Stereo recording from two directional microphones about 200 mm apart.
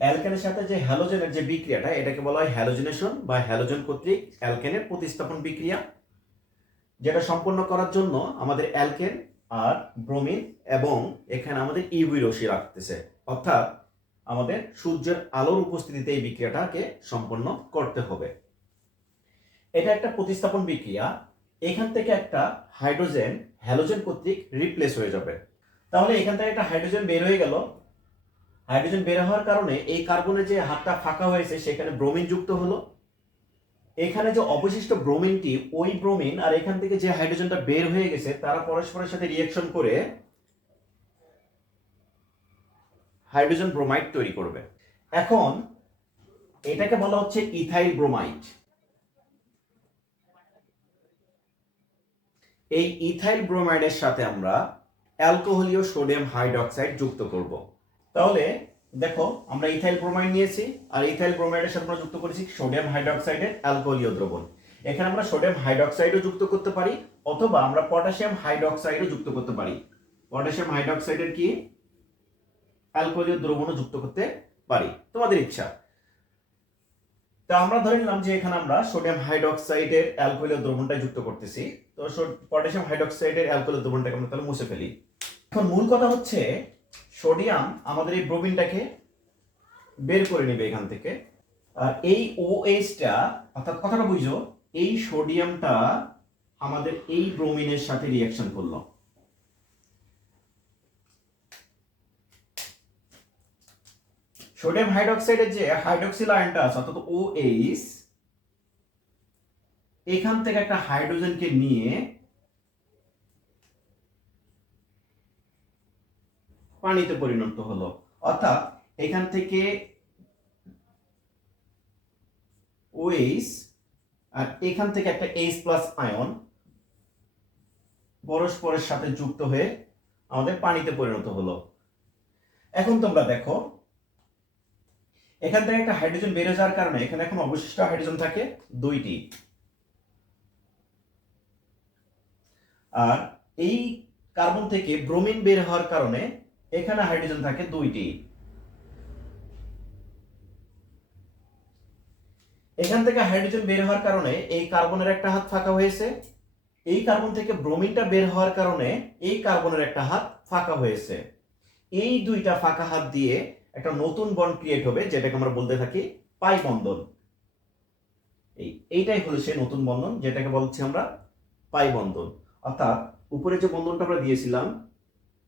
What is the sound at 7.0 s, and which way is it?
Speech, 20° left (ahead or behind).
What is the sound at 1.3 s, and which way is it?
Speech, 15° left (ahead or behind).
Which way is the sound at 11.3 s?
10° left (ahead or behind).